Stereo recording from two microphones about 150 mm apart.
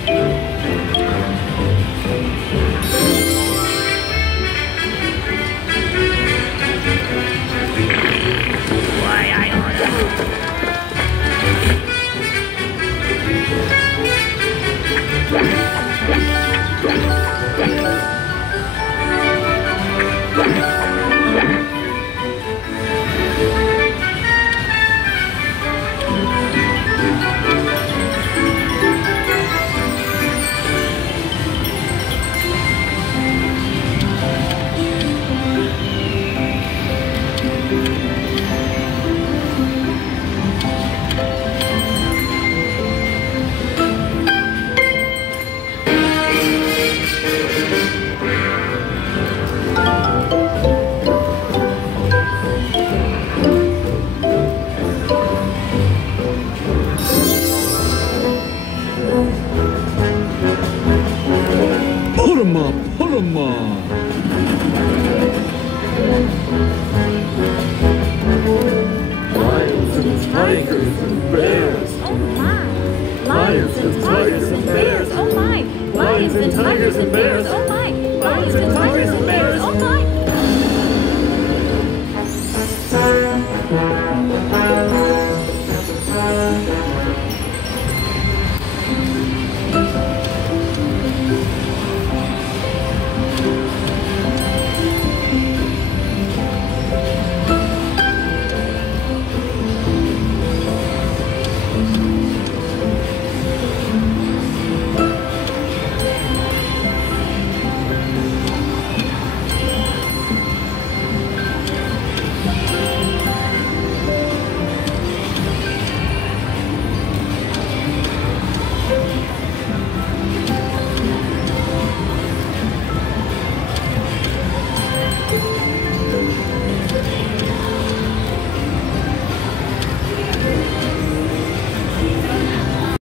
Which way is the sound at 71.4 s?
35° left (ahead or behind).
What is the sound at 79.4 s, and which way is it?
Music, 15° right (ahead or behind).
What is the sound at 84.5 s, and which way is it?
Music, 25° right (ahead or behind).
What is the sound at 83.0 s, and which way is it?
Music, 25° right (ahead or behind).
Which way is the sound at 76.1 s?
35° left (ahead or behind).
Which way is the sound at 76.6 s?
35° left (ahead or behind).